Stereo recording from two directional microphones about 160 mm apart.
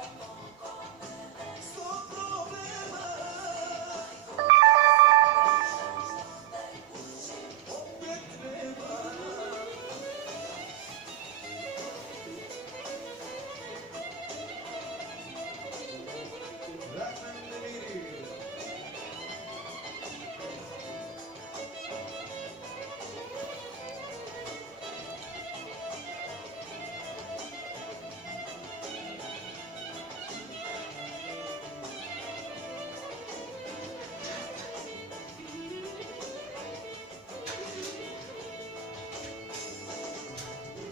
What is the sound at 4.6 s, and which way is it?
Music, 25° right (ahead or behind).